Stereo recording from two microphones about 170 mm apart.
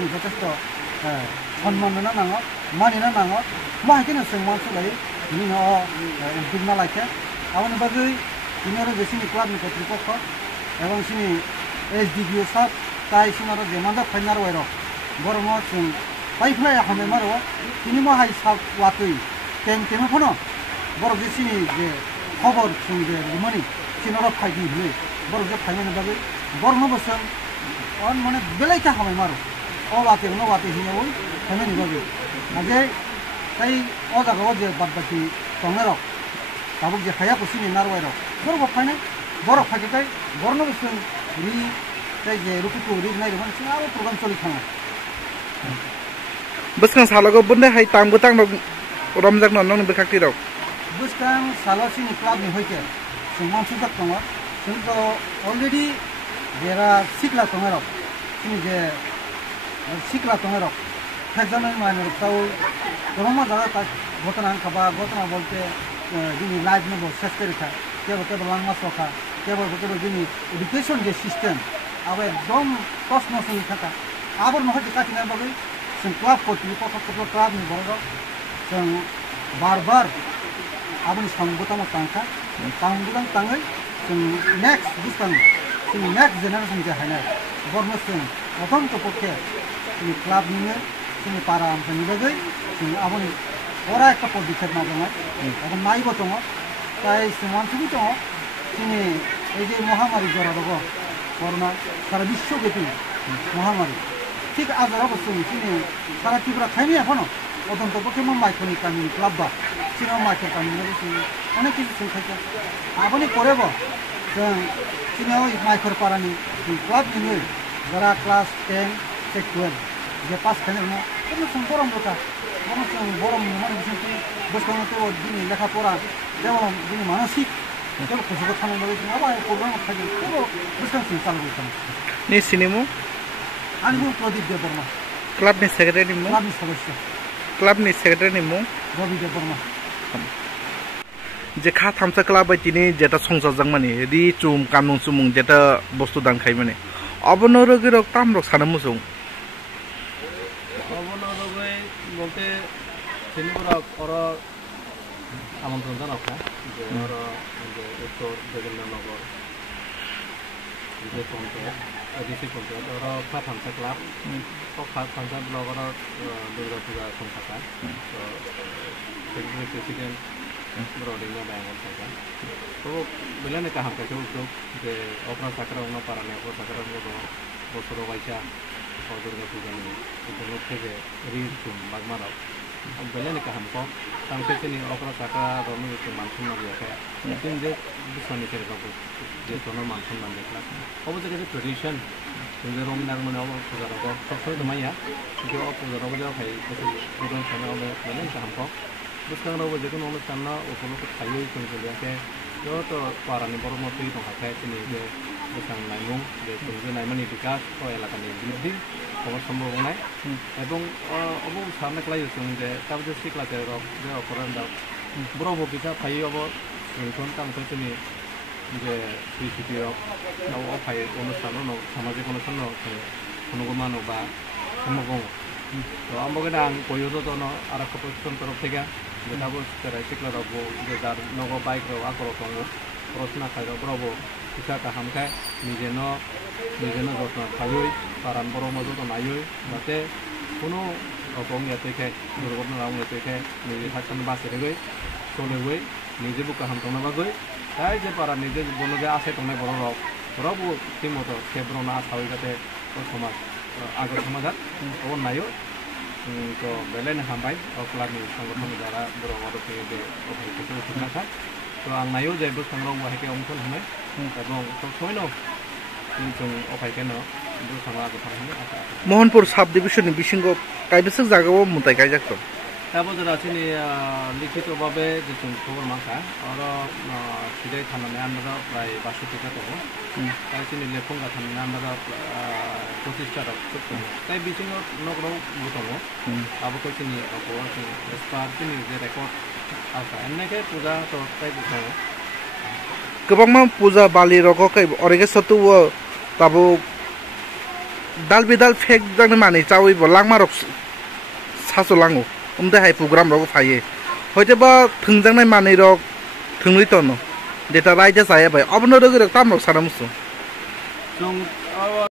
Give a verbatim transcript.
যথেষ্ট সম্মাননা নাঙ মানিনা নাঙ मा हाइकेनो सोंमान सोलाय बिनि न एमपिना लायखे आवन बागै बिनरो जेसिनि क्लाबनि कर्तृपक्ष एवं सिनि एसडिडिओ साब ताइ सिनारो जेमानदा फाइनार वायरो गरम जों बाइफ्लाय हामे मारो बिनि मा हाइ साब वातै टें टेम फनो बर जेसिनि जे खबर जों जे रुमानि सिनारो फाइदि हुइ बर जे फाइनानो बागै गरम बसं अन माने बेलायथा हामे मारो अ वाते न वाते हियाव फाइनानि बागै आजे ताई अजागाव जे बादबाकी तंगेरक दाबो जे खाया कुसिनि नारवायरक बरबो फाइनाय बरक फाइथाय गरनो बसं रि ताई जे रुकुको रि नायरमान सिनारो प्रग्राम चलि थाङो बसकां सालागो बन्दै हाय तांबो तांग रमजाक नन नन बेखाक्ति रक बसकां सालासिनि क्लाबनि होयके जों मानसिजाक दङ जोंथ' अलरेडि जेरा सिक्ला तंगेरक सिनि जे सिक्ला तंगेरक खाजानाय मानरताव गोबां जायगा घटना खाबा घटना बोलते दिनै लाइफ में बहुत सेस करिखा केबो केबो लांमा सखा केबो केबो दिनै एजुकेशन जे सिस्टम अब एकदम टस नसनि थाका आबर नहै काटिना बागै जों क्लाब कर्तृपक्ष क्लाब नि बरग जों बार बार आबनि संबोताम तांखा तांबुलां ताङै जों नेक्स्ट बुस्थां जों नेक्स्ट जेनेरेशन जे हायनाय गरम जों अतंत पक्षे जों क्लाब निनो जों पारा आमफानि बागै जों आबनि अरा एक पदक्षेप नाजानाय आरो नायबो दङ ताइ समानसुबि दङ जोंनि এই যে महामारी जरा दङ करना सारा विश्वव्यापी महामारी ठीक आजार अबस्था जोंनि सारा त्रिपुरा खायनि एखनो अतंत पक्षे माइखनि कामिनि क्लाब बा सिना माइख कामिनि जों अनेक কিছু जों खायखा आबनि करेबो जों सिनाव माइखर पारानि क्लाब निनो जरा क्लास टेन से टुवेल्व जे पास खाने न तो जों गरम लका गरम जों गरम माने बिसोरनि बसकांनो तो दिनै लेखा परा जेबो दिनै मानसिक जेबो खसबो थानो लगे जों आबा प्रग्राम थायो जेबो बसकां जों चालु खालामो नि सिनेमो आंबो प्रदीप देवबर्मा क्लाबनि सेक्रेटारि मु क्लाबनि सदस्य क्लाबनि सेक्रेटारि मु रवि देवबर्मा जे खा थामसा क्लाब बायदिनि जेटा संसारजों माने रि चुम कानुन सुमुं जेटा बस्तु दानखाय माने अबनरो गिरक तामरक सानमुसुं बोलते सेनिपुरा और आमंत्रण जाना था जो और उत्तर जगन्नाथ नगर 이제 본게 어디서 본게 여러 파탄 색랍 꼭 파탄 색랍으로 दुर्गा पूजा 공사가 तो सेक्रेटरी प्रेसिडेंट ब्रोडिंग में बैंगल था तो बिल्ला ने कहा कि जो जे अपना सकरा उन्ना पाराने को सकरा को बसरो वाइचा और दुर्गा पूजा में तो लोग थे जे रील तुम बागमारा अब बिल्ला ने कहा हमको तंके से नहीं अपना सकरा दोनों के मानसून में दिया है लेकिन जे बिसाने के लिए जे दोनों मानसून में देखला अब जो के ट्रेडिशन जो रोमनार में अब पूजा को सबसे तो माया जो पूजा को जो है तो पूजा करने वाले बिल्ला ने हमको बुस्तान रोबो जो नॉन स्टाना ओपन को खाई तो जो लेके जो तो पारानी बरो मोती तो हाथे से नहीं जे बुस्तान नाइमों जे जो नाइमनी विकास को इलाका में वृद्धि और संभव है एवं अब सामने क्लास जो जे तब जो सिक्ला के रो जो अपराध दा बरो वो पिछा खाई अब रिंटोन काम करते नहीं जे सीसीटी रो अब खाई अनुष्ठान नो सामाजिक अनुष्ठान नो अनुगमन बा संभव तो हम लोग ना कोई तो तो ना आरा कपड़ों तरफ से क्या जैसा वो तरह से क्लर वो जो दार नोगो बाइक रो आकरो कोंगो रोशना खाएगा ब्रावो किसा का हम क्या निजे नो निजे नो रोशना खायोई पारान बरो मधु तो नायोई बाते कुनो कोंग या तो क्या दुर्गम नाउंग या तो क्या निजे हासन बास रहेगी सोले हुए निजे बुका हम तो ना बागोई ताई जे पारान निजे बोलो जे आसे तो ना बरो रो ब्रावो टीम तो केब्रो ना सावी करते तो समाज आगे समाधान और नायो तो बेले ने हमारे और क्लास में संगठन द्वारा बरो वालों के जो ऑफिस में सुना था तो आं नायो जब बस संगठन वहाँ के उनको हमें एवं तो सोई नो इंचों ऑफिस के नो जो समाज को हमें आता मोहनपुर सब डिवीजन में बिशिंगो कई बस जगह वो मुताबिक आई जाता तब वो जरा चीनी लिखित बाबे जिसमें खबर मांगा और सीधे थाना में अंदर प्राय बासु टिकट हो कई चीनी लेखों का थाना में अंदर प्रतिष्ठा रखते हैं कई बीच में नौकरों बुतों अब कोई चीनी अपोर स्पार्क चीनी जे रिकॉर्ड आता है इनमें क्या पूजा तो कई बुतों कब हम पूजा बाली रखो कई और एक सत्तू वो तब वो दाल बिदाल फेंक जाने माने चावल बोलांग मारो सासो लांगो उम्दे हाई प्रोग्राम रोग फाये होते बा थंजंग नहीं माने रोग थंगली तो नो डेटा राइट जैसा है भाई अब न रोग रखता हम लोग सारा मुझसे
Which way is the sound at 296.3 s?
5° right (ahead or behind).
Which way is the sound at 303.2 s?
Centre (ahead or behind).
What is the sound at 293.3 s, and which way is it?
Speech, 10° left (ahead or behind).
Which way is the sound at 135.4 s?
10° left (ahead or behind).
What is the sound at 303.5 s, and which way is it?
Speech, 15° left (ahead or behind).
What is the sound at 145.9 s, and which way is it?
Speech, 15° right (ahead or behind).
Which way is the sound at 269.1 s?
10° left (ahead or behind).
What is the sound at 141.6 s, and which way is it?
Speech, 10° left (ahead or behind).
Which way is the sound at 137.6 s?
10° left (ahead or behind).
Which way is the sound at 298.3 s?
10° left (ahead or behind).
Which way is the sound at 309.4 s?
Centre (ahead or behind).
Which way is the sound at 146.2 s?
5° left (ahead or behind).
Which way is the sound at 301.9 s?
15° left (ahead or behind).